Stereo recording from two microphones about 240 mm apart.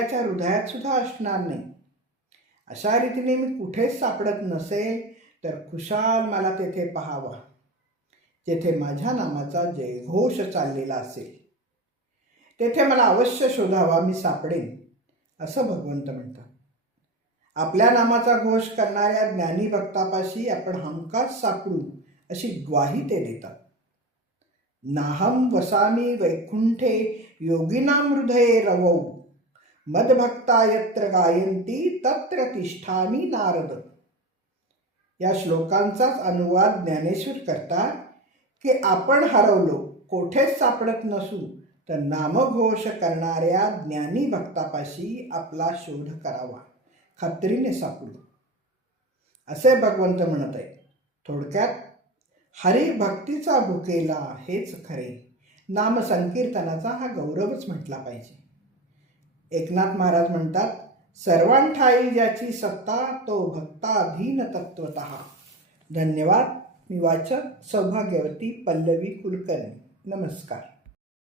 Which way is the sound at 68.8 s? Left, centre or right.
Right.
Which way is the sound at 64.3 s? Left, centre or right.
Right.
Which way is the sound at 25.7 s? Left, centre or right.
Right.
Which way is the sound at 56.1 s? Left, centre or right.
Right.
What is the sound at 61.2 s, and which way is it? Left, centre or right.
Speech, right.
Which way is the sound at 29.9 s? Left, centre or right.
Right.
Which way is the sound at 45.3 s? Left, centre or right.
Right.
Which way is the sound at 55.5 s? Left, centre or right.
Right.